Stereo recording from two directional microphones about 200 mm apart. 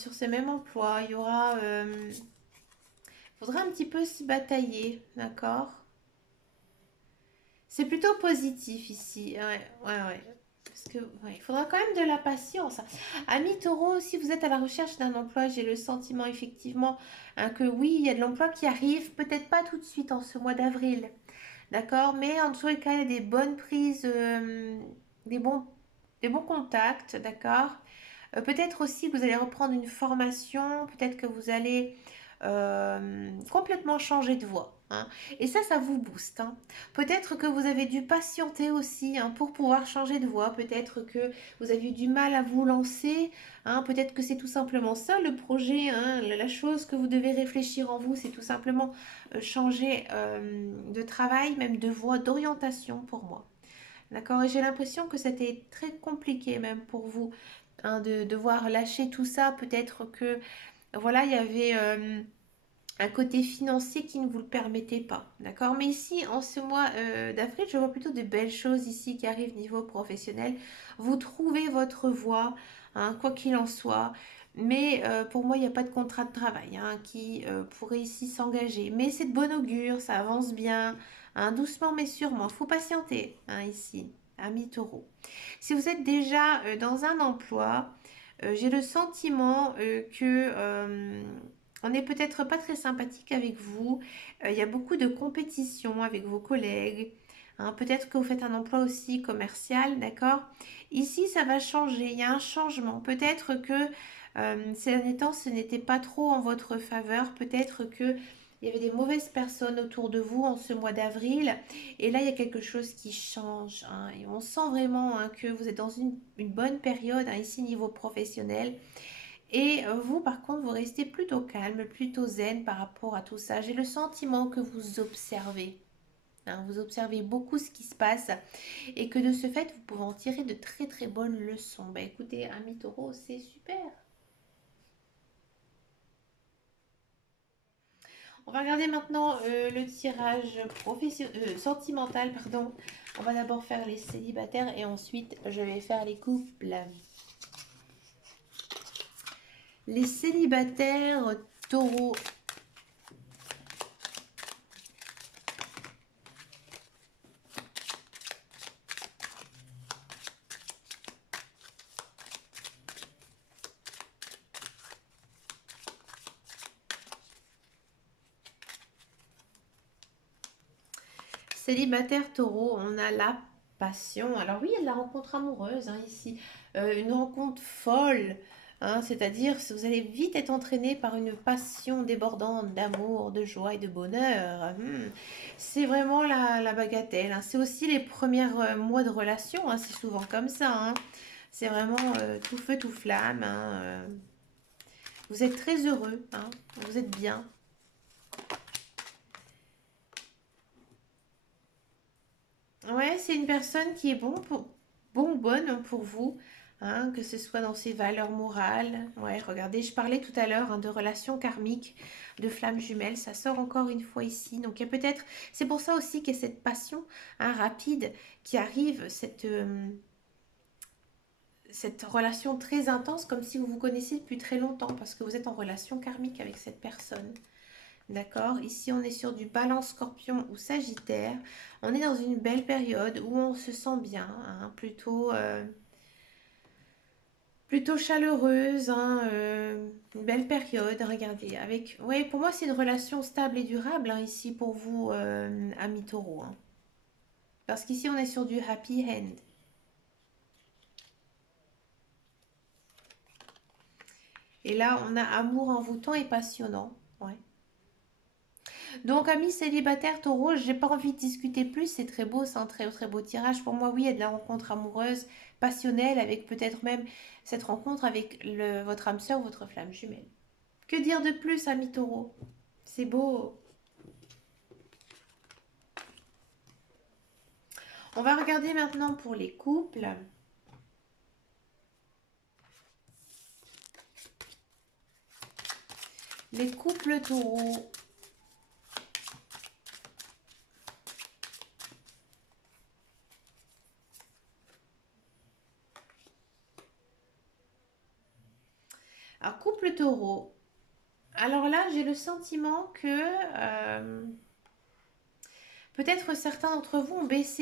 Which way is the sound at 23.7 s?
45° right (ahead or behind).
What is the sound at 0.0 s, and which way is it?
Speech, 40° right (ahead or behind).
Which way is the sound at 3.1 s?
40° right (ahead or behind).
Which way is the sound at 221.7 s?
45° right (ahead or behind).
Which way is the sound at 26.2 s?
45° right (ahead or behind).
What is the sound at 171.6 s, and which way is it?
Speech, 45° right (ahead or behind).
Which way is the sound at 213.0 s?
45° right (ahead or behind).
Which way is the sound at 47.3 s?
45° right (ahead or behind).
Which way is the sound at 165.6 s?
5° right (ahead or behind).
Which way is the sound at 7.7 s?
45° right (ahead or behind).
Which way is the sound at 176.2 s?
40° right (ahead or behind).